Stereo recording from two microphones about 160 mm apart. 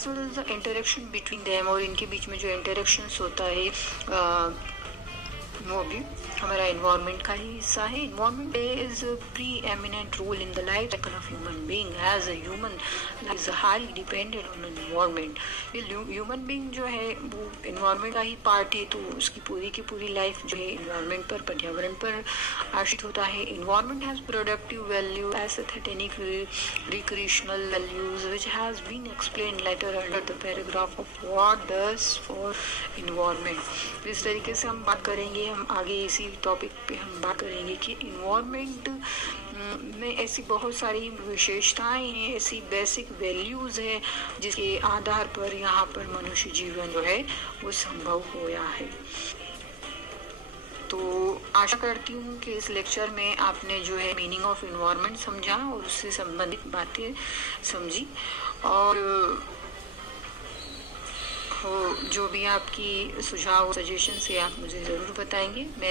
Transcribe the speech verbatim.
The interaction between them, और इनके बीच में जो इंटरेक्शंस होता है आ, वो भी हमारा इन्वायरमेंट का ही हिस्सा है. Environment is pre eminent role in the life cycle of human being. As a human is highly dependent on environment. Human being जो है वो इन्वायरमेंट का ही पार्ट है, तो उसकी पूरी की पूरी लाइफ जो है इन्वायरमेंट पर, पर्यावरण पर आश्रित होता है. Environment has productive value, aesthetic, recreational values which has been explained letter under the paragraph of what does for environment. इस तरीके से हम बात करेंगे, हम आगे इसी टॉपिक पे हम बात करेंगे कि इन्वायरमेंट में ऐसी बहुत सारी विशेषताएं हैं, ऐसी बेसिक वैल्यूज है जिसके आधार पर यहाँ पर मनुष्य जीवन जो है वो संभव हुआ है. तो आशा करती हूँ कि इस लेक्चर में आपने जो है मीनिंग ऑफ इन्वायरमेंट समझा और उससे संबंधित बातें समझी, और जो भी आपकी सुझाव सजेशन से आप मुझे ज़रूर बताएंगे. मैं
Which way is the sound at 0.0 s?
30° right (ahead or behind).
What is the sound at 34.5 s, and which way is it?
Speech, 25° right (ahead or behind).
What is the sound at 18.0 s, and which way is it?
Speech, 15° right (ahead or behind).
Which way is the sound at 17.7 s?
30° right (ahead or behind).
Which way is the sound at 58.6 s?
20° right (ahead or behind).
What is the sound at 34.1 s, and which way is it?
Speech, 10° right (ahead or behind).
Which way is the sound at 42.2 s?
10° right (ahead or behind).